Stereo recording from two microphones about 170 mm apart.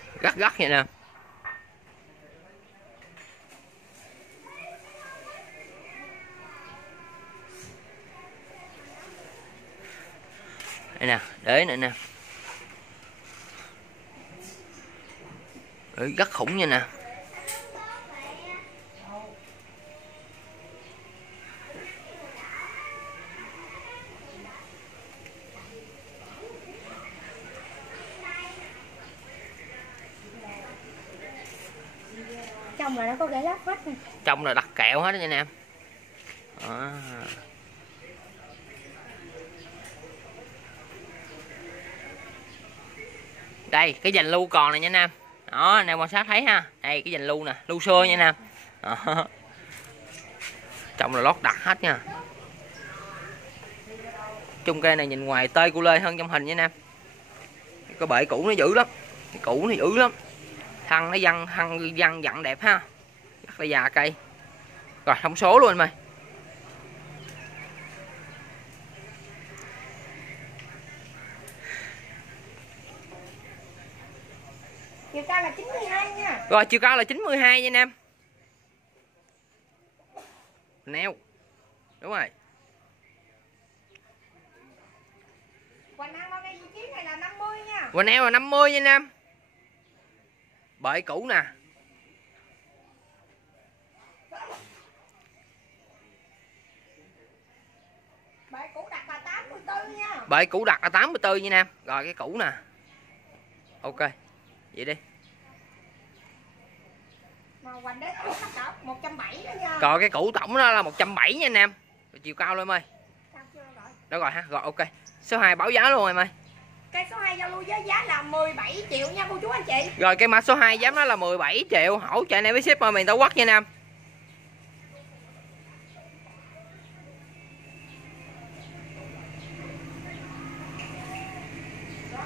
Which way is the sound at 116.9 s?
15° left (ahead or behind).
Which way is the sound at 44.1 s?
5° left (ahead or behind).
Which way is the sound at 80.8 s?
5° left (ahead or behind).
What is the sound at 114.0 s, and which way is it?
Speech, 5° left (ahead or behind).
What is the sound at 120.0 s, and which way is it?
Speech, 5° left (ahead or behind).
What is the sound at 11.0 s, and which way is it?
Speech, 5° left (ahead or behind).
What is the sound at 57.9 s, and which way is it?
A man's voice, 10° left (ahead or behind).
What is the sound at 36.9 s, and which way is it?
Speech, 15° right (ahead or behind).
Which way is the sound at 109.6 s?
10° left (ahead or behind).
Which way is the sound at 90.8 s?
5° left (ahead or behind).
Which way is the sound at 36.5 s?
5° left (ahead or behind).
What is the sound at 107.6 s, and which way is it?
A woman's voice, 20° left (ahead or behind).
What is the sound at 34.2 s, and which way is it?
Speech, centre (ahead or behind).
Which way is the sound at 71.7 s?
10° left (ahead or behind).